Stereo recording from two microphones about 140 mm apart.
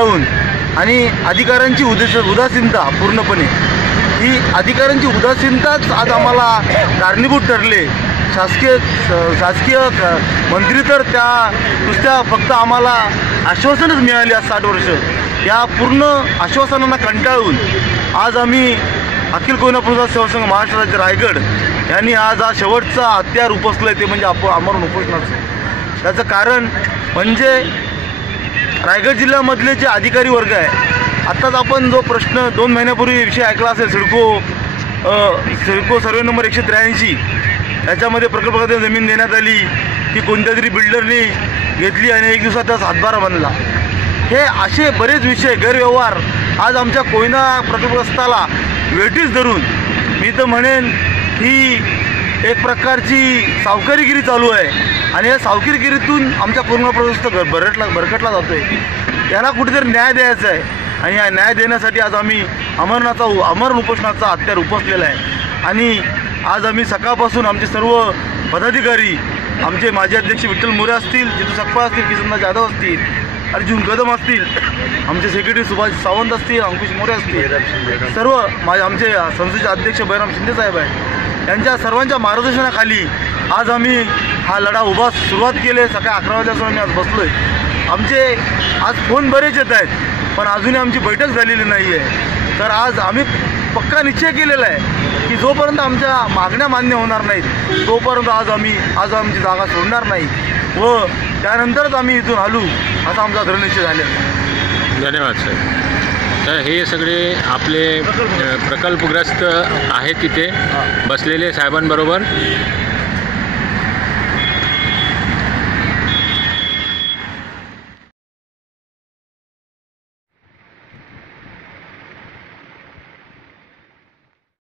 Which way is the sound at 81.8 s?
10° right (ahead or behind).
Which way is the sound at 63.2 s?
10° right (ahead or behind).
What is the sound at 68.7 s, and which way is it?
Speech, 35° left (ahead or behind).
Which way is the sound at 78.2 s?
10° right (ahead or behind).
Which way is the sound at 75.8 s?
5° left (ahead or behind).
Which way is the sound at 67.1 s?
5° right (ahead or behind).